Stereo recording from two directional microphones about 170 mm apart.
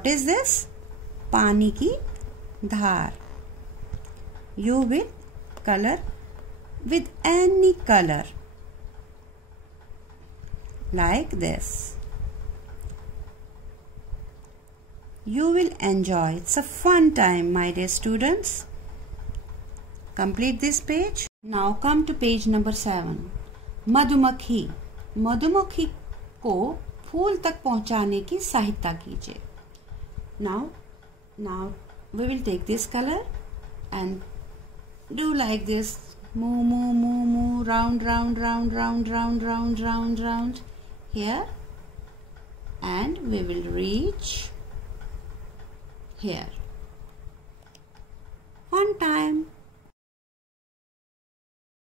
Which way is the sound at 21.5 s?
40° right (ahead or behind).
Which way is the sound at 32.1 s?
35° right (ahead or behind).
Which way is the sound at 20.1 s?
50° right (ahead or behind).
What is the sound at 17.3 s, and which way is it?
Speech, 50° right (ahead or behind).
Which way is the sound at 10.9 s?
45° right (ahead or behind).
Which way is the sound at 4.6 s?
45° right (ahead or behind).